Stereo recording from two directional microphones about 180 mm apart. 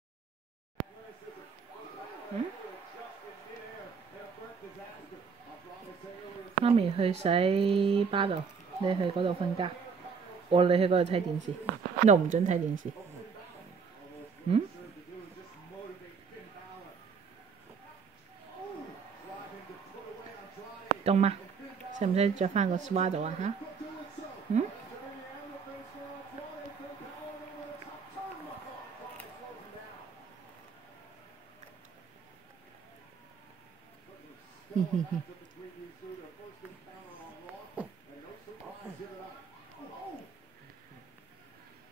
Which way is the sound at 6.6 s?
35° right (ahead or behind).